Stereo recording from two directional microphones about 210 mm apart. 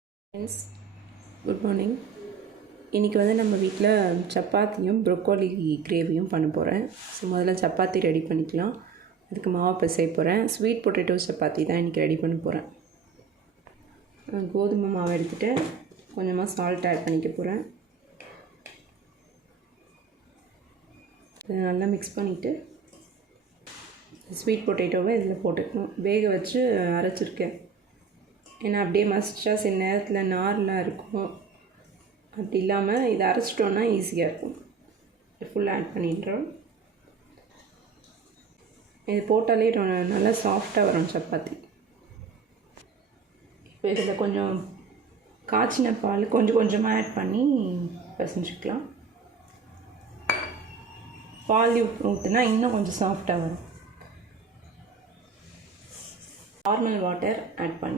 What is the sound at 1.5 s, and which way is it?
Speech, 50° right (ahead or behind).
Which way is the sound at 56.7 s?
40° right (ahead or behind).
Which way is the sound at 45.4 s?
40° right (ahead or behind).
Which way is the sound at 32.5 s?
45° right (ahead or behind).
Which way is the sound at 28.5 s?
45° right (ahead or behind).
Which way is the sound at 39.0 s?
45° right (ahead or behind).